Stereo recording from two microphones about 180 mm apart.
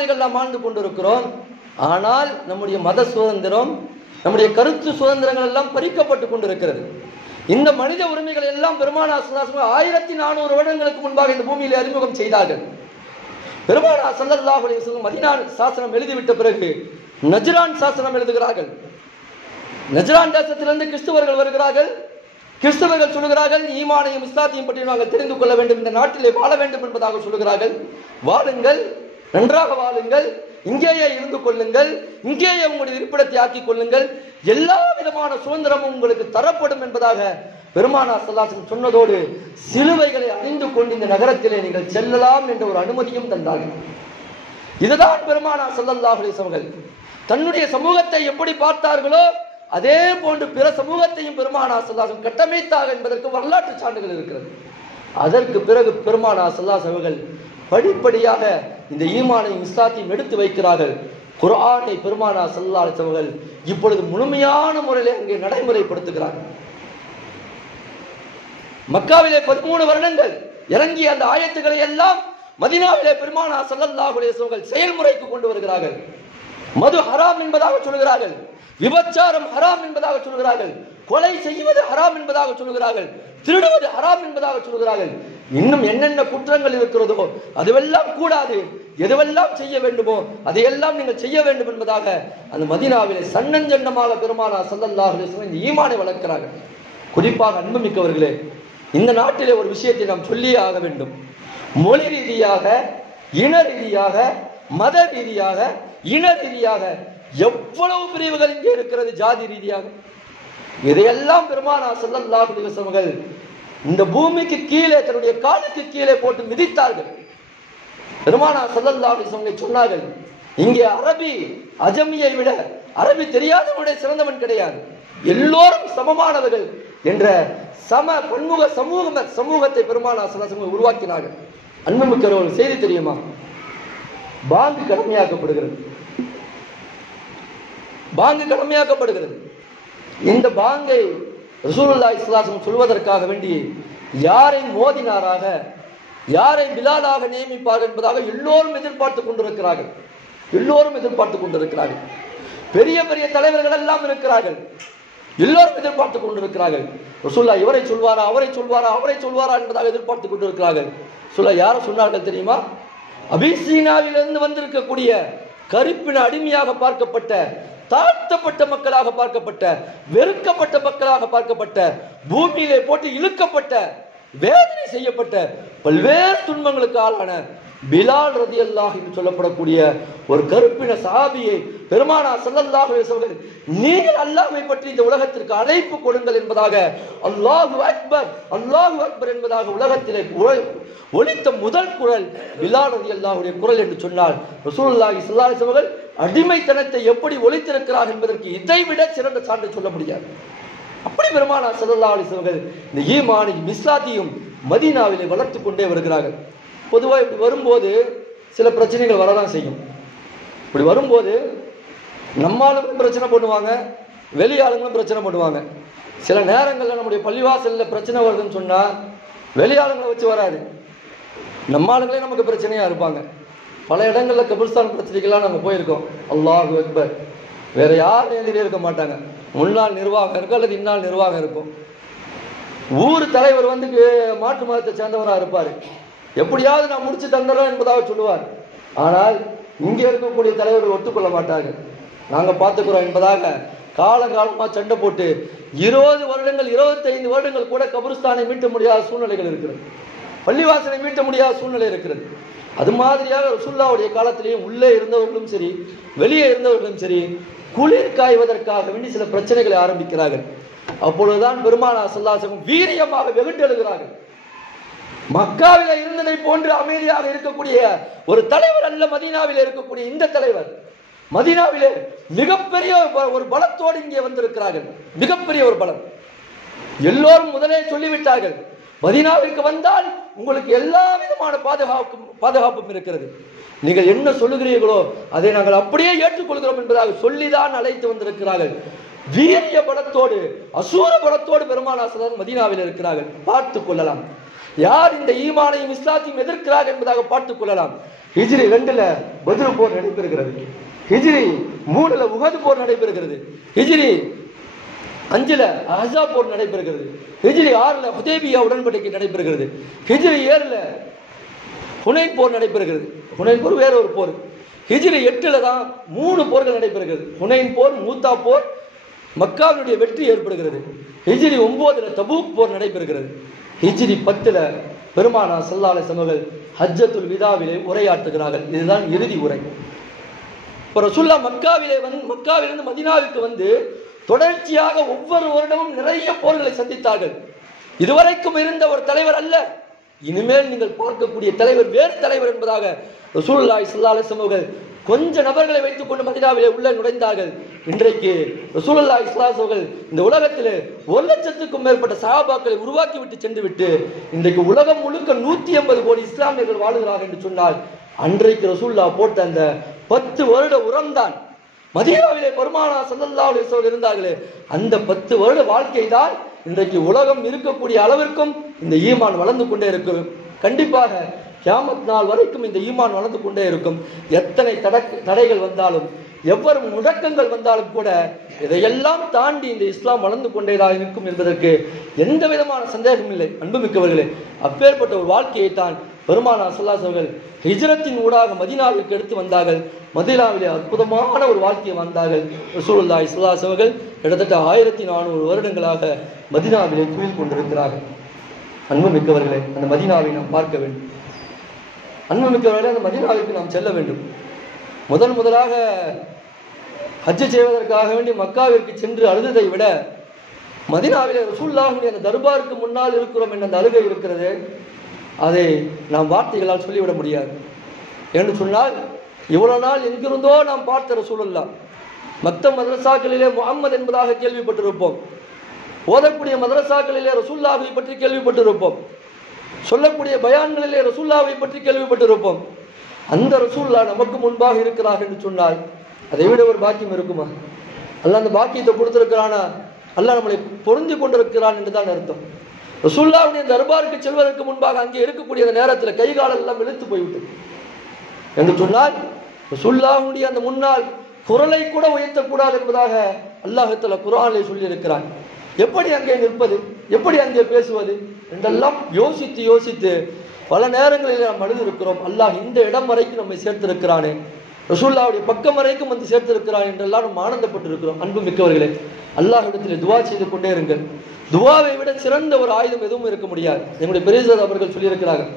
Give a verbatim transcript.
நாம் வாழ்ந்து கொண்டிருக்கிறோம். ஆனால் நம்முடைய மத சுதந்திரம், நம்முடைய கருத்து சுதந்திரங்கள் எல்லாம் பறிக்கப்பட்டு கொண்டிருக்கிறது. இந்த மனித உரிமைகள் எல்லாம் பெருமானார் ஸல்லல்லாஹு அலைஹி வஸல்லம் ஆயிரத்தி நானூறு வருடங்களுக்கு முன்பாக இந்த பூமியில் அறிமுகம் செய்தார்கள். பெருமானார் ஸல்லல்லாஹு அலைஹி வஸல்லம் மதீனா சாசனம் எழுதிவிட்ட பிறகு நஜ்ரான் சாசனம் எழுதுகிறார்கள். நஜ்ரான் தேசத்திலிருந்து கிறிஸ்தவர்கள் வருகிறார்கள். கிறிஸ்தவர்கள் சொல்லுகிறார்கள், ஈமானையும் இஸ்லாத்தையும் பற்றி நாங்கள் தெரிந்து கொள்ள வேண்டும், இந்த நாட்டிலே வாழ வேண்டும் என்பதாக சொல்லுகிறார்கள். வாழுங்கள், நன்றாக வாழுங்கள், இங்கேயே இருந்து கொள்ளுங்கள், இங்கேயே உங்களுடைய இருப்பிடத்தை ஆக்கிக் கொள்ளுங்கள், எல்லா விதமான சுதந்திரமும் உங்களுக்கு தரப்படும் என்பதாக பெருமானார் ஸல்லல்லாஹு அலைஹி வஸல்லம் சொன்னதோடு சிலுவைகளை அணிந்து கொண்டு இந்த நகரத்திலே நீங்கள் செல்லலாம் என்ற ஒரு அனுமதியும் தந்தார்கள். இதுதான் பெருமானார் ஸல்லல்லாஹு அலைஹி வஸல்லம் தன்னுடைய சமூகத்தை எப்படி பார்த்தார்களோ அதே போன்று பிற சமூகத்தையும் பெருமானார் ஸல்லல்லாஹு அலைஹி வஸல்லம் கட்டமைத்தார்கள் என்பதற்கு வரலாற்று சான்றுகள் இருக்கிறது. அதற்கு பிறகு பெருமானார் ஸல்லல்லாஹு அலைஹி வஸல்லம் படிப்படியாக இந்த ஈமானையும் இஸ்லாத்தையும் எடுத்து வைக்கிறார்கள். குர்ஆனை பெருமானார் ஸல்லல்லாஹு அலைஹி வஸல்லம் இப்பொழுது முழுமையான முறையில் அங்கே நடைமுறைப்படுத்துகிறார்கள். மக்காவிலே பதிமூணு வருடங்கள் இறங்கிய அந்த ஆயத்துக்களை எல்லாம் மதீனாவிலே பெருமானார் ஸல்லல்லாஹு அலைஹி வஸல்லம் செயல்முறைக்கு கொண்டு வருகிறார்கள். மது ஹராம் என்பதாக சொல்கிறார்கள், விபச்சாரம் ஹராம் என்பதாக சொல்கிறார்கள், கொலை செய்வது ஹராம் என்பதாக சொல்கிறார்கள், திருடுவது ஹராம் என்பதாக சொல்கிறார்கள். இன்னும் என்னென்ன குற்றங்கள் இருக்கிறதோ அதுவெல்லாம் கூடாது, எதுவெல்லாம் செய்ய வேண்டுமோ அதையெல்லாம் நீங்கள் செய்ய வேண்டும் என்பதாக அந்த மதீனாவிலே சன்னஞ்சன்னமாக பெருமானார் ஸல்லல்லாஹு அலைஹி வஸல்லம் இந்த ஈமானை வளர்க்கிறார்கள். குறிப்பாக அன்புமிக்கவர்களே, இந்த நாட்டிலே ஒரு விஷயத்தை நாம் சொல்லியே ஆக வேண்டும். மொழி ரீதியாக, இன ரீதியாக, மத ரீதியாக, இன ரீதியாக எவ்வளவு பிரிவுகள் இங்கே இருக்கிறது. ஜாதி ரீதியாக இதையெல்லாம் பெருமானார் ஸல்லல்லாஹு அலைஹி வஸல்லம் இந்த பூமிக்கு கீழே தன்னுடைய காலுக்கு கீழே போட்டு மிதித்தார்கள். பெருமானார் ஸல்லல்லாஹு அலைஹி வஸல்லம் சொன்னார்கள், இங்கே அரபி அஜமியை விட அரபி தெரியாதவனுடைய சிறந்தவன் கிடையாது, எல்லோரும் சமமானவர்கள் என்ற சம பன்முக சமூக சமூகத்தை பெருமானார் ஸல்லல்லாஹு அலைஹி வஸல்லம் உருவாக்கினார்கள். அன்புமிக்க ஒரு செய்தி தெரியுமா? பாங்கு கடமையாக்கப்படுகிறது. பாங்கு கடமையாக்கப்படுகிறது. இந்த பாங்கை ரசூலுல்லாஹி ஸல்லல்லாஹு அலைஹி வஸல்லம் சொல்வதற்காக வேண்டி யாரை மோதினாராக, யாரை பிலாலாக நியமிப்பார்கள் என்பதாக எல்லோரும் எதிர்பார்த்து கொண்டிருக்கிறார்கள். எல்லோரும் எதிர்பார்த்து கொண்டிருக்கிறார்கள். பெரிய பெரிய தலைவர்கள் எல்லாம் இருக்கிறார்கள், எல்லோரும் எதிர்பார்த்து கொண்டிருக்கிறார்கள். ரசூலுல்லாஹ் இவரை சொல்வாரா, அவரை சொல்வாரா, அவரை சொல்வாரா என்பதாக எதிர்பார்த்து கொண்டிருக்கிறார்கள். ரசூலுல்லாஹ் யாரை சொன்னார்கள் தெரியுமா? அபிசீனாவிலிருந்து வந்திருக்கக்கூடிய கருப்பின அடிமையாக பார்க்கப்பட்ட, தாழ்த்தப்பட்ட மக்களாக பார்க்கப்பட்ட, வெறுக்கப்பட்ட மக்களாக பார்க்கப்பட்ட, பூமியிலே போட்டு இழுக்கப்பட்ட, வேதனை செய்யப்பட்ட, பல்வேறு துன்பங்களுக்கு ஆளான பிலால் ரலியல்லாஹு என்று சொல்லப்படக்கூடிய ஒரு கருப்பின சஹாபியை பெருமானார் ஸல்லல்லாஹு அலைஹி வஸல்லம் நீங்கள் அல்லாஹ்வை பற்றி இந்த உலகத்திற்கு அழைப்பு கொடுங்கள் என்பதாக அல்லாஹு அக்பர், அல்லாஹு அக்பர் என்பதாக உலகத்திலே ஒலித்த முதல் குரல் பிலால் ரலியல்லாஹுடைய குரல் என்று சொன்னால் ரசூலுல்லாஹி ஸல்லல்லாஹு அலைஹி வஸல்லம் அடிமைத்தனத்தை எப்படி ஒலித்திருக்கிறார் என்பதற்கு இதைவிட சிறந்த சான்று சொல்ல முடியாது. அப்படி பெருமானார் ஸல்லல்லாஹு அலைஹி வஸல்லம் இந்த ஈமானையும் இஸ்லாத்தையும் மதீனாவிலே வளர்த்து கொண்டே வருகிறார்கள். பொதுவாக இப்படி வரும்போது சில பிரச்சனைகள் வரதான் செய்யும். இப்படி வரும்போது நம்ம ஆளுங்களும் பிரச்சனை பண்ணுவாங்க, வெளி ஆளுங்களும் பிரச்சனை பண்ணுவாங்க. சில நேரங்களில் நம்முடைய பள்ளிவாசலில் பிரச்சனை வருதுன்னு சொன்னால் வெளி ஆளுங்களை வச்சு வராது, நம்ம ஆளுங்களே நமக்கு பிரச்சனையாக இருப்பாங்க. பல இடங்களில் கபிர்ஸ்தான் பிரச்சனைகள்லாம் நாங்கள் போயிருக்கோம். அல்லாஹு அக்பர், வேற யாரும் எதிரே இருக்க மாட்டாங்க. முன்னாள் நிர்வாகம் இருக்கும் அல்லது இந்நாள் நிர்வாகம் இருக்கும். ஊர் தலைவர் வந்து மாற்று மதத்தை சேர்ந்தவராக இருப்பார். எப்படியாவது நான் முடிச்சு தந்துடுறேன் என்பதாக சொல்லுவார். ஆனால் இங்கே இருக்கக்கூடிய தலைவர்கள் ஒத்துக்கொள்ள மாட்டார்கள். நாங்கள் பார்த்துக்கிறோம் என்பதாக காலங்காலமாக சண்டை போட்டு இருபது வருடங்கள் இருபத்தி ஐந்து வருடங்கள் கூட கபிரிஸ்தானை மீட்ட முடியாத சூழ்நிலைகள் இருக்கிறது. பள்ளிவாசலை மீட்ட முடியாத சூழ்நிலை இருக்கிறது. அது மாதிரியாக ரசூலுல்லாஹ்வுடைய காலத்திலேயும் உள்ளே இருந்தவர்களும் சரி வெளியே இருந்தவர்களும் சரி குளிர் காய்வதற்காக வேண்டி சில பிரச்சனைகளை ஆரம்பிக்கிறார்கள். அப்பொழுதுதான் பெருமானார் ஸல்லல்லாஹு அலைஹி வஸல்லம் வீரியமாக வெகுண்டு எழுகிறார்கள். மக்காவில இருந்ததை போன்று அமைதியாக இருக்கக்கூடிய ஒரு தலைவர் அல்ல மதீனாவில் இருக்கக்கூடிய இந்த தலைவர். மதீனாவிலே மிகப்பெரிய ஒரு பலத்தோடு இங்கே வந்திருக்கிறார்கள். மிகப்பெரிய ஒரு பலம். எல்லோரும் முதலே சொல்லிவிட்டார்கள், மதீனாவிற்கு வந்தால் உங்களுக்கு எல்லா விதமான பாதுகாப்பு பாதுகாப்பும் இருக்கிறது. நீங்கள் என்ன சொல்லுகிறீர்களோ அதை நாங்கள் அப்படியே ஏற்றுக்கொள்கிறோம் என்பதாக சொல்லிதான் அழைத்து வந்திருக்கிறார்கள். வீரிய பலத்தோடு அசூர பலத்தோடு பெருமானார் ஸல்லல்லாஹு அலைஹி வஸல்லம் மதீனாவில் இருக்கிறார்கள். பார்த்துக் கொள்ளலாம் யார் இந்த ஈமானையும் இஸ்லாத்தையும் எதிர்க்கிறார்கள் என்பதாக பார்த்துக் கொள்ளலாம். ஹிஜ்ரி ரெண்டுல பத்ர் போர் நடைபெறுகிறது. ஹிஜ்ரி மூணுல உஹது போர் நடைபெறுகிறது. ஹிஜ்ரி அஞ்சுல அஹ்ஸாப் போர் நடைபெறுகிறது. ஹிஜ்ரி ஆறுல ஹுதைபியா உடன்படிக்கை நடைபெறுகிறது. ஹிஜ்ரி ஏழுல ஹுனைன் போர் நடைபெறுகிறது. ஹுனைன் போர் வேற ஒரு போர். ஹிஜ்ரி எட்டுல தான் மூணு போர்கள் நடைபெறுகிறது. ஹுனைன் போர், மூத்தா போர், மக்காவினுடைய வெற்றி ஏற்படுகிறது. ஹிஜ்ரி ஒன்பதுல தபூக் போர் நடைபெறுகிறது. ஹிஜ்ரி பத்துல பெருமானார் ஸல்லல்லாஹு அலைஹி வஸல்லம் ஹஜ்ஜத்துல் விதாவிலே உரையாற்றுகிறார்கள். இதுதான் இறுதி உரை. இப்போ ரசூலுல்லாஹ் மக்காவிலே வந்து மக்காவிலிருந்து மதீனாவுக்கு வந்து தொடர்ச்சியாக ஒவ்வொரு வருடமும் நிறைய போர்களை சந்தித்தார்கள். இதுவரைக்கும் இருந்த ஒரு தலைவர் அல்ல, இனிமேல் நீங்கள் பார்க்கக்கூடிய தலைவர் வேறு தலைவர் என்பதாக ரசூலுல்லாஹி ஸல்லல்லாஹு அலைஹி வஸல்லம் கொஞ்ச நபர்களை வைத்துக் கொண்டு மதீனாவிலே உள்ள நுழைந்தார்கள். இன்றைக்கு ரசூலுல்லாஹி ஸல்லல்லாஹு அலைஹி வஸல்லம் இந்த உலகத்திலே ஒரு லட்சத்துக்கும் மேற்பட்ட சஹாபாக்களை உருவாக்கி விட்டு சென்று விட்டு இன்றைக்கு உலகம் முழுக்க நூத்தி ஐம்பது கோடி இஸ்லாமியர்கள் வாழுகிறார்கள் என்று சொன்னால் அன்றைக்கு ரசூலுல்லாஹ் போட்ட அந்த பத்து வருட உரம்தான் மதீனாவிலே பெருமானார் ஸல்லல்லாஹு அலைஹி வஸல்லம் இருந்தார்களே அந்த பத்து வருட வாழ்க்கை தான் இன்றைக்கு உலகம் இருக்கக்கூடிய அளவிற்கும் இந்த ஈமான் வளர்ந்து கொண்டே இருக்கும். கண்டிப்பாக கியாமத் நாள் வரைக்கும் இந்த ஈமான் வளர்ந்து கொண்டே இருக்கும். எத்தனை தடைகள் வந்தாலும் எவ்வளவு முடக்கங்கள் வந்தாலும் கூட இதையெல்லாம் தாண்டி இந்த இஸ்லாம் வளர்ந்து கொண்டேதான் இருக்கும் என்பதற்கு எந்த விதமான சந்தேகம் இல்லை. அன்புமிக்கவர்களே, அப்பேற்பட்ட ஒரு வாழ்க்கையை தான் பெருமானார் ஸல்லல்லாஹு அலைஹி வஸல்லம் ஹிஜ்ரத்தின் ஊடாக மதீனாவிற்கு எடுத்து வந்தார்கள். மதீனாவிலே அற்புதமான ஒரு வாழ்க்கையை வந்தார்கள். ரசூலுல்லாஹி ஸல்லல்லாஹு அலைஹி வஸல்லம் கிட்டத்தட்ட ஆயிரத்தி நானூறு வருடங்களாக மதீனாவிலே குயில் கொண்டிருக்கிறார்கள். அன்புமிக்கவர்களே, அந்த மதீனாவை நாம் பார்க்க வேண்டும். அன்புமிக்கவர்களே, அந்த மதீனாவிற்கு நாம் செல்ல வேண்டும். முதன் முதலாக ஹஜ்ஜு செய்வதற்காக வேண்டி மக்காவிற்கு சென்று அழுததை விட மதீனாவிலே ரசூலுல்லாஹ்வுடைய அந்த தர்பாருக்கு முன்னால் இருக்கிறோம் என்ற அந்த அழுகை இருக்கிறது, அதை நாம் வார்த்தைகளால் சொல்லிவிட முடியாது. என்று சொன்னால் இவ்வளவு நாள் எங்கிருந்தோ நாம் பார்த்த ரசூலுல்லாஹ் மத்த மதரசாக்களிலே முஹம்மது என்பதாக கேள்விப்பட்டிருப்போம். ஓதக்கூடிய மதரசாக்களிலே ரசூலுல்லாஹை பற்றி கேள்விப்பட்டிருப்போம். சொல்லக்கூடிய பயான்களிலே ரசூலுல்லாஹை பற்றி கேள்விப்பட்டிருப்போம். அந்த ரசூலுல்லாஹ் நமக்கு முன்பாக இருக்கிறார் என்று சொன்னால் அதை விட ஒரு பாக்கியம் இருக்குமா? அல்லாஹ் அந்த பாக்கியத்தை கொடுத்திருக்கிறானா? அல்லாஹ் நம்மளை பொருந்தி கொண்டிருக்கிறான் என்றுதான் அர்த்தம். ரசூலுல்லாஹ்வுடைய தர்பாருக்கு செல்வதற்கு முன்பாக அங்கே இருக்கக்கூடிய நேரத்தில் கை கால் எல்லாம் இழுத்து போய்விட்டது என்று சொன்னால் ரசூலுல்லாஹ்வுடைய அந்த முன்னால் குரலை கூட உயர்த்தக்கூடாது என்பதாக அல்லாஹ் தஆலா குர்ஆனிலே சொல்லி இருக்கிறான். எப்படி அங்கே நிற்பது, எப்படி அங்கே பேசுவது என்றெல்லாம் யோசித்து யோசித்து பல நேரங்களில் நாம் அழுதிருக்கிறோம். அல்லாஹ் இந்த இடம் வரைக்கும் நம்மை சேர்த்திருக்கிறானே, ரசூலுல்லாஹ்வுடைய பக்கம் வரைக்கும் வந்து சேர்த்திருக்கிறான் என்றெல்லாம் நம்ம ஆனந்தப்பட்டிருக்கிறோம். அன்பு மிக்கவர்களே, அல்லாஹ்விடத்தில் துஆ செய்து கொண்டே இருங்கள். துஆவை விட சிறந்த ஒரு ஆயுதம் எதுவும் இருக்க முடியாது. எங்களுடைய பெரியசாத் அவர்கள் சொல்லியிருக்கிறார்கள்,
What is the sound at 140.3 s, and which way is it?
A man's voice, 25° left (ahead or behind).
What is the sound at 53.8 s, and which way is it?
A man's voice, 25° left (ahead or behind).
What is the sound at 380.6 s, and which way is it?
A man's voice, 25° left (ahead or behind).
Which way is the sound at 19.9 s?
25° left (ahead or behind).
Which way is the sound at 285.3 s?
25° left (ahead or behind).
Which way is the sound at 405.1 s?
25° left (ahead or behind).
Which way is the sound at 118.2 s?
25° left (ahead or behind).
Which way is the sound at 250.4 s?
25° left (ahead or behind).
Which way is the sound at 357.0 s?
25° left (ahead or behind).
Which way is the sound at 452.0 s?
25° left (ahead or behind).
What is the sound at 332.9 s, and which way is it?
A man's voice, 25° left (ahead or behind).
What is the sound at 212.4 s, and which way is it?
A man's voice, 25° left (ahead or behind).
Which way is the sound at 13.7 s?
25° left (ahead or behind).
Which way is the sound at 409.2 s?
30° left (ahead or behind).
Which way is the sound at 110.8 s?
25° left (ahead or behind).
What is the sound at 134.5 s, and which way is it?
A man's voice, 20° left (ahead or behind).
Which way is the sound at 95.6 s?
25° left (ahead or behind).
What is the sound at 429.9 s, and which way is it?
A man's voice, 25° left (ahead or behind).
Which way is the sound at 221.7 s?
30° left (ahead or behind).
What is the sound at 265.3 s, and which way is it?
A man's voice, 25° left (ahead or behind).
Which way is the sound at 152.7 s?
25° left (ahead or behind).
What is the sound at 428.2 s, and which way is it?
A man's voice, 30° left (ahead or behind).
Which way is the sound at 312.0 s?
30° left (ahead or behind).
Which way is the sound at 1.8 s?
25° left (ahead or behind).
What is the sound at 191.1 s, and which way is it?
A man's voice, 30° left (ahead or behind).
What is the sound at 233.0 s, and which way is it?
A man's voice, 25° left (ahead or behind).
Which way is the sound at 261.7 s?
25° left (ahead or behind).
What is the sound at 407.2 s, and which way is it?
A man's voice, 25° left (ahead or behind).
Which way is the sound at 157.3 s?
25° left (ahead or behind).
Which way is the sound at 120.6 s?
25° left (ahead or behind).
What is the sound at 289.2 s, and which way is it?
A man's voice, 25° left (ahead or behind).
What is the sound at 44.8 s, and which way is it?
A man's voice, 25° left (ahead or behind).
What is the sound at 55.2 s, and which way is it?
A man's voice, 25° left (ahead or behind).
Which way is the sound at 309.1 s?
30° left (ahead or behind).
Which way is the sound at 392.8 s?
30° left (ahead or behind).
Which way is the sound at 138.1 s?
30° left (ahead or behind).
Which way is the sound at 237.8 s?
25° left (ahead or behind).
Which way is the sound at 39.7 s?
25° left (ahead or behind).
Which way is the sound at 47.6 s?
25° left (ahead or behind).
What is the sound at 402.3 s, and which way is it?
A man's voice, 25° left (ahead or behind).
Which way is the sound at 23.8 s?
25° left (ahead or behind).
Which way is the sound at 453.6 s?
30° left (ahead or behind).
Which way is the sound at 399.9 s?
25° left (ahead or behind).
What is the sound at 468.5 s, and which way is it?
A man's voice, 30° left (ahead or behind).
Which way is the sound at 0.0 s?
30° left (ahead or behind).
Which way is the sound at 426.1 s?
25° left (ahead or behind).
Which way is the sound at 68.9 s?
25° left (ahead or behind).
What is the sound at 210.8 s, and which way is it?
A man's voice, 30° left (ahead or behind).